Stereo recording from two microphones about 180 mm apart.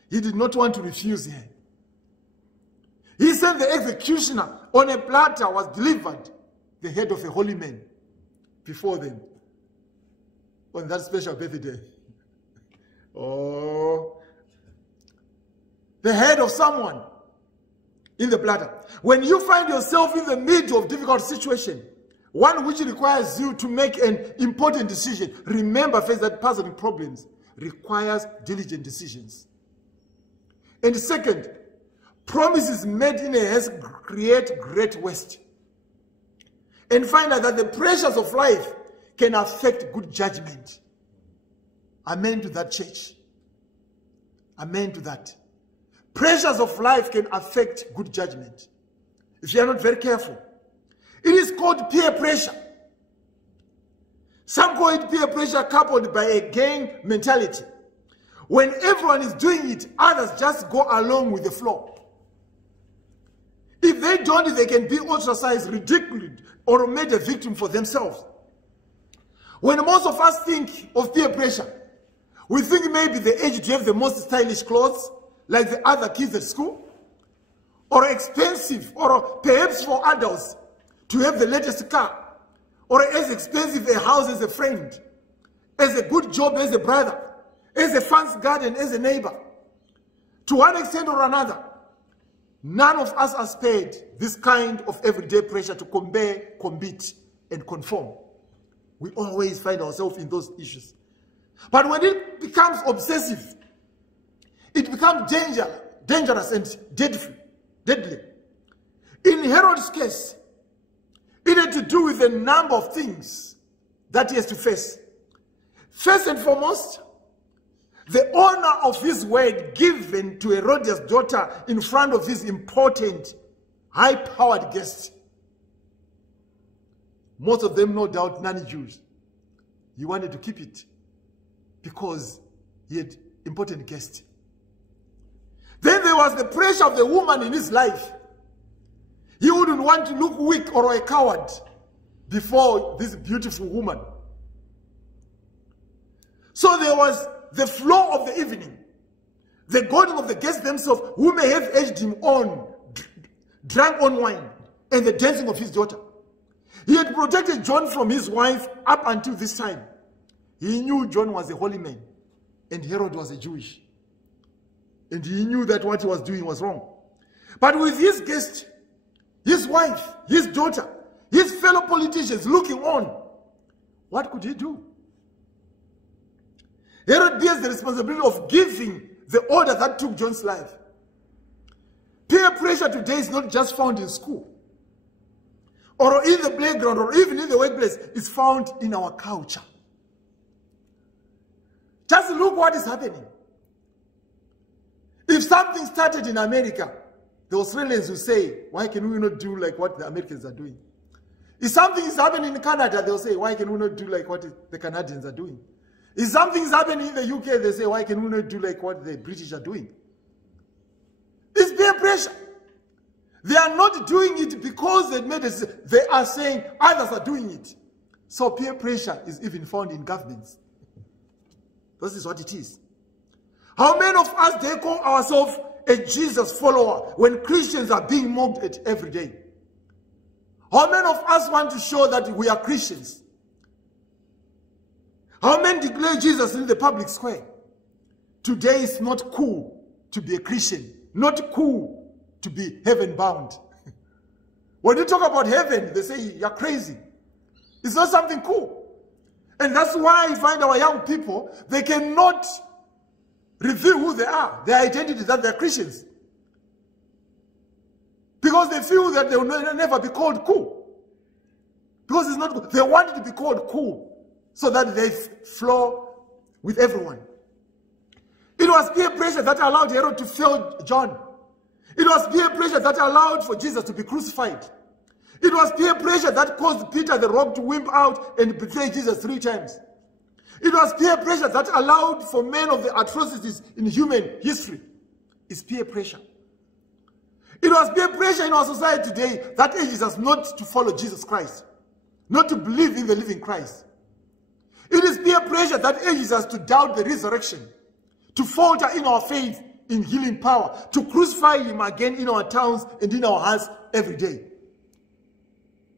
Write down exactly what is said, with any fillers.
He did not want to refuse her. He sent the executioner on a platter, was delivered the head of a holy man before them on that special birthday. Oh, the head of someone in the platter. When you find yourself in the middle of difficult situation, one which requires you to make an important decision, remember first that puzzling problems requires diligent decisions. And second, promises made in a haste create great waste. And find out that the pressures of life can affect good judgment. Amen to that, church. Amen to that. Pressures of life can affect good judgment if you are not very careful. It is called peer pressure. Some call it peer pressure coupled by a gang mentality. When everyone is doing it, others just go along with the flow. If they don't, they can be ostracized, ridiculed, or made a victim for themselves. When most of us think of peer pressure, we think maybe the age to have the most stylish clothes, like the other kids at school, or expensive, or perhaps for adults, to have the latest car, or as expensive a house as a friend, as a good job as a brother, as a fancy garden as a neighbor. To one extent or another, none of us are spared this kind of everyday pressure to compare, compete, and conform. We always find ourselves in those issues. But when it becomes obsessive, it becomes danger, dangerous and deadly. deadly. In Herod's case, it had to do with a number of things that he has to face. First and foremost, the honor of his word given to Herodias' daughter in front of his important, high-powered guests. Most of them, no doubt, non-Jews. He wanted to keep it because he had important guests. Then there was the pressure of the woman in his life. He wouldn't want to look weak or a coward before this beautiful woman. So there was the flow of the evening, the going of the guests themselves, who may have edged him on, drank on wine, and the dancing of his daughter. He had protected John from his wife up until this time. He knew John was a holy man, and Herod was a Jewish. And he knew that what he was doing was wrong. But with his guest, his wife, his daughter, his fellow politicians looking on, what could he do? Herod bears the responsibility of giving the order that took John's life. Peer pressure today is not just found in school or in the playground or even in the workplace. It's found in our culture. Just look what is happening. If something started in America, the Australians will say, why can we not do like what the Americans are doing? If something is happening in Canada, they'll say, why can we not do like what the Canadians are doing? If something is happening in the U K, they say, why can we not do like what the British are doing? It's peer pressure. They are not doing it because they made it. They are saying others are doing it. So peer pressure is even found in governments. This is what it is. How many of us, they call ourselves a Jesus follower when Christians are being mocked at every day? How many of us want to show that we are Christians? How many declare Jesus in the public square? Today it's not cool to be a Christian. Not cool to be heaven-bound. When you talk about heaven, they say you're crazy. It's not something cool. And that's why I find our young people, they cannot reveal who they are, their identity, that they're Christians. Because they feel that they will never be called cool. Because it's not cool. They want to be called cool so that they flow with everyone. It was peer pressure that allowed Herod to kill John. It was peer pressure that allowed for Jesus to be crucified. It was peer pressure that caused Peter the rock to wimp out and betray Jesus three times. It was peer pressure that allowed for many of the atrocities in human history. It's peer pressure. It was peer pressure in our society today that urges us not to follow Jesus Christ, not to believe in the living Christ. It is peer pressure that urges us to doubt the resurrection, to falter in our faith in healing power, to crucify him again in our towns and in our hearts every day.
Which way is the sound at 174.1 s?
15° left (ahead or behind).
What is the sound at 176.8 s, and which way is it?
A man's voice, 20° left (ahead or behind).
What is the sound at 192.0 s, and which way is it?
Music, 15° left (ahead or behind).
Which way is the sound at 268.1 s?
15° left (ahead or behind).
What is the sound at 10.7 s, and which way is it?
A man's voice, 20° left (ahead or behind).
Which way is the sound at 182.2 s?
15° left (ahead or behind).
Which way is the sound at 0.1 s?
20° left (ahead or behind).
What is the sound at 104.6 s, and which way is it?
A man's voice, 20° left (ahead or behind).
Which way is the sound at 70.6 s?
20° left (ahead or behind).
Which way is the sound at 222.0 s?
20° left (ahead or behind).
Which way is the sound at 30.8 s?
20° left (ahead or behind).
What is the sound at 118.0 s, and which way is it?
A man's voice, 25° left (ahead or behind).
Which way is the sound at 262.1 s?
15° left (ahead or behind).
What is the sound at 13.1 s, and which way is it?
Mantra, 15° left (ahead or behind).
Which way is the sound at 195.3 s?
20° left (ahead or behind).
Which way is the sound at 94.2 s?
15° left (ahead or behind).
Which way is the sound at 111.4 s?
15° left (ahead or behind).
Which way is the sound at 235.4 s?
15° left (ahead or behind).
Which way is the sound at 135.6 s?
15° left (ahead or behind).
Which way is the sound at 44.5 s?
20° left (ahead or behind).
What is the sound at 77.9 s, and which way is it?
A man's voice, 15° left (ahead or behind).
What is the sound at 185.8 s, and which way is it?
A man's voice, 20° left (ahead or behind).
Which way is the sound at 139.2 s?
20° left (ahead or behind).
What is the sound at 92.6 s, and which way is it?
A man's voice, 20° left (ahead or behind).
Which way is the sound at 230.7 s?
20° left (ahead or behind).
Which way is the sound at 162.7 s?
25° left (ahead or behind).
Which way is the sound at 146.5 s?
20° left (ahead or behind).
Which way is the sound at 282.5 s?
20° left (ahead or behind).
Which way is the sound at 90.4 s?
20° left (ahead or behind).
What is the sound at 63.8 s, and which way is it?
A man's voice, 20° left (ahead or behind).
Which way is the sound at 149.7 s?
20° left (ahead or behind).